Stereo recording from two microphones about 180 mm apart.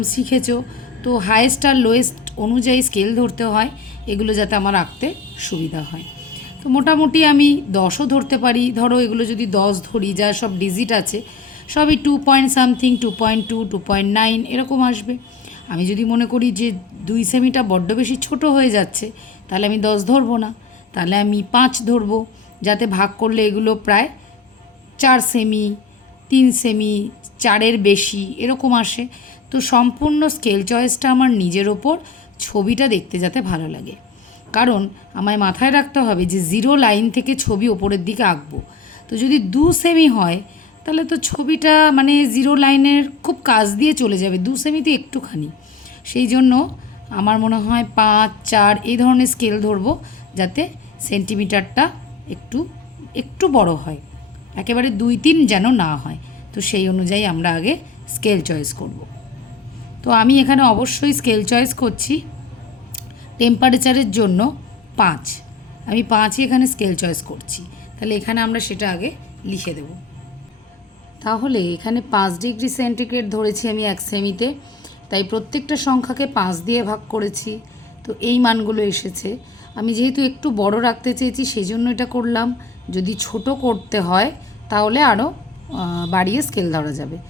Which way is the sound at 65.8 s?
50° left (ahead or behind).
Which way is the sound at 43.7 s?
50° left (ahead or behind).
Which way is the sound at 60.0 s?
55° left (ahead or behind).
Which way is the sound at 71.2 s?
25° left (ahead or behind).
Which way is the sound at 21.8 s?
45° left (ahead or behind).